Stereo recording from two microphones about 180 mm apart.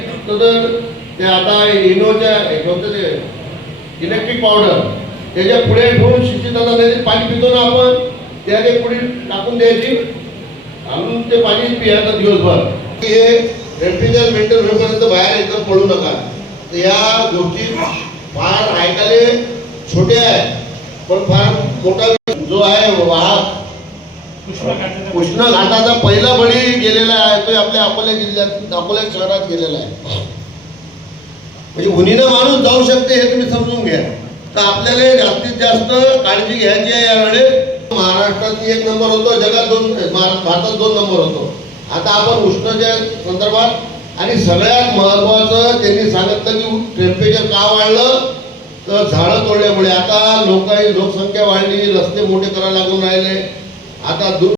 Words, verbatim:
तर ते आता इनोच्या कोणतं ते इलेक्ट्रिक पावडर त्याच्या पुढे ठेवून शिक्षित पाणी पितो ना आपण, त्याच्या पुढे टाकून द्यायची आणून ते पाणी पियाचं दिवसभर. हे टेम्परेचर मेंटेन होईपर्यंत बाहेर एकदम पडू नका. तर या गोष्टी फार ऐकायला छोट्या आहे पण फार मोठा जो आहे वाहक कृष्णा घाटाचा पहिला बळी गेलेला आहे तो आपल्या अकोला जिल्ह्यात अकोला शहरात गेलेला आहे. म्हणजे उन्हीनं माणूस जाऊ शकते हे तुम्ही समजून घ्या. तर आपल्याला जास्तीत जास्त काळजी घ्यायची आहे यावेळेस. महाराष्ट्रात एक नंबर होतो, जगात दोन, भारतात दोन नंबर होतो. आता आपण उष्णतेच्या संदर्भात आणि सगळ्यात महत्वाचं त्यांनी सांगितलं की टेम्परेचर का वाढलं तर झाडं तोडल्यामुळे. आता लोकांची लोकसंख्या वाढली, रस्ते मोठे करायला लागून राहिले. आता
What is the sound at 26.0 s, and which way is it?
A man's voice, centre (ahead or behind).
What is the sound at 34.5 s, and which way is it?
A man's voice, 90° left.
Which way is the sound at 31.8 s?
40° left (ahead or behind).